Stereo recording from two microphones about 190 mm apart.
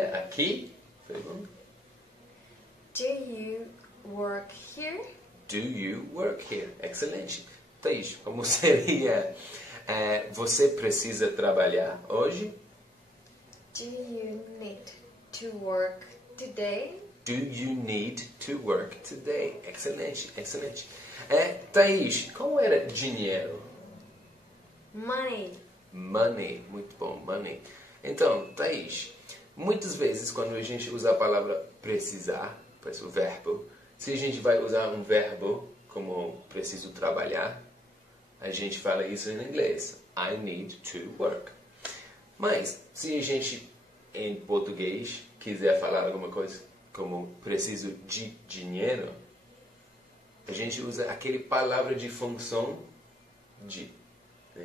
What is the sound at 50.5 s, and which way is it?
Speech, 15° right (ahead or behind).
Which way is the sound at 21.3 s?
15° right (ahead or behind).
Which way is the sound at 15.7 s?
20° left (ahead or behind).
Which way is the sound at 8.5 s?
15° right (ahead or behind).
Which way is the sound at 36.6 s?
15° right (ahead or behind).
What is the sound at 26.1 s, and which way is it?
Speech, 15° right (ahead or behind).